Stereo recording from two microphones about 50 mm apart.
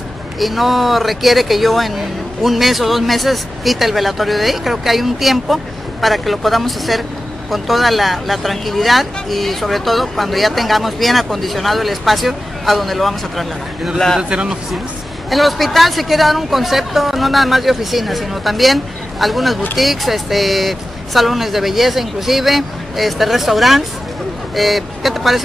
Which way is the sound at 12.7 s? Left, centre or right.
Centre.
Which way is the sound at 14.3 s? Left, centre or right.
Centre.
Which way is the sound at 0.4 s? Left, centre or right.
Centre.